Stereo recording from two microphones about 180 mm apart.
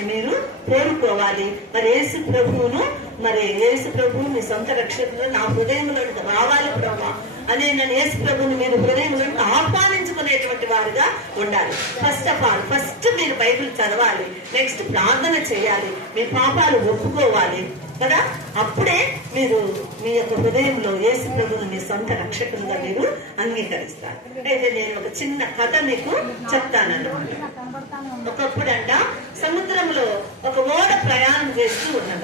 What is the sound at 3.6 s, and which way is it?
A woman's voice, 35° right (ahead or behind).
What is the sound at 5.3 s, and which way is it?
A woman's voice, 35° right (ahead or behind).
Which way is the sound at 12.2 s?
35° right (ahead or behind).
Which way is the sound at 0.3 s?
35° right (ahead or behind).